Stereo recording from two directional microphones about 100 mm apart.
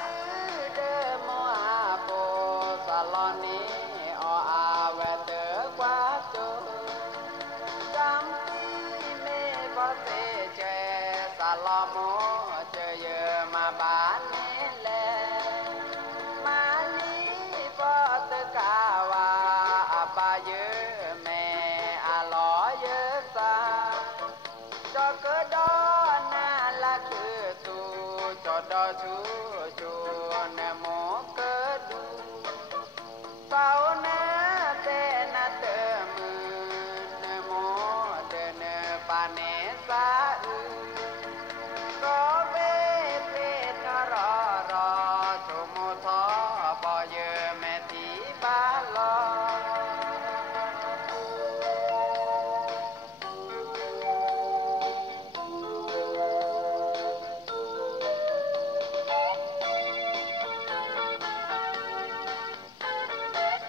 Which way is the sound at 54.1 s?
45° right (ahead or behind).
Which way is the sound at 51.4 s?
40° right (ahead or behind).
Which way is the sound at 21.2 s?
40° right (ahead or behind).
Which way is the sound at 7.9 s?
45° right (ahead or behind).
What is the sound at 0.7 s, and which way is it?
Music, 40° right (ahead or behind).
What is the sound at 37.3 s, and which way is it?
Music, 40° right (ahead or behind).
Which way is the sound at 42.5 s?
35° right (ahead or behind).